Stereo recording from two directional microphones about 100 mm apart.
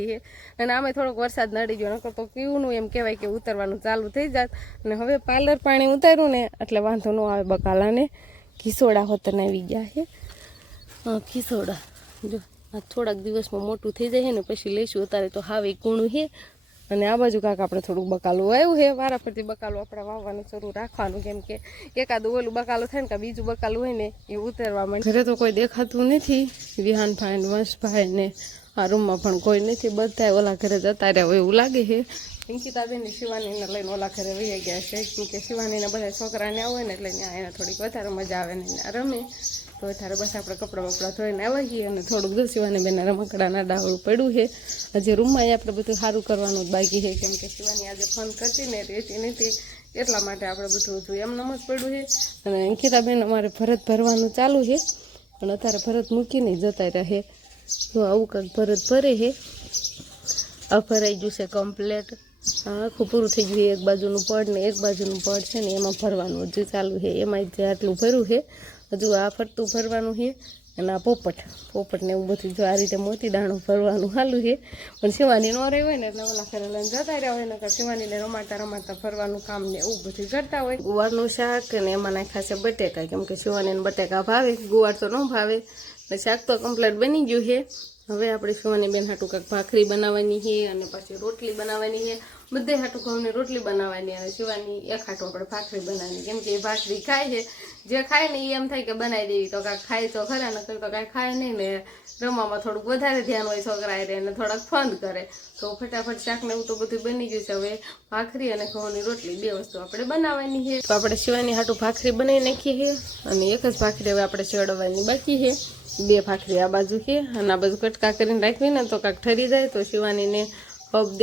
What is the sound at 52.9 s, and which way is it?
Speech, 70° right (ahead or behind).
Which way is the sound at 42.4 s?
65° right (ahead or behind).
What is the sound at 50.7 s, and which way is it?
Speech, centre (ahead or behind).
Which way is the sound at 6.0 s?
35° right (ahead or behind).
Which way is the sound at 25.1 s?
80° right.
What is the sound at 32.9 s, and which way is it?
A woman's voice, 30° left (ahead or behind).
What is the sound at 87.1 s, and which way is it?
Speech, 15° right (ahead or behind).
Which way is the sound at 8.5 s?
40° right (ahead or behind).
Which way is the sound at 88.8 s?
55° right (ahead or behind).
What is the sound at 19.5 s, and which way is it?
Speech, 20° left (ahead or behind).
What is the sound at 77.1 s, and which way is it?
Speech, 25° left (ahead or behind).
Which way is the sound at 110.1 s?
15° left (ahead or behind).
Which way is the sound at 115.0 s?
55° right (ahead or behind).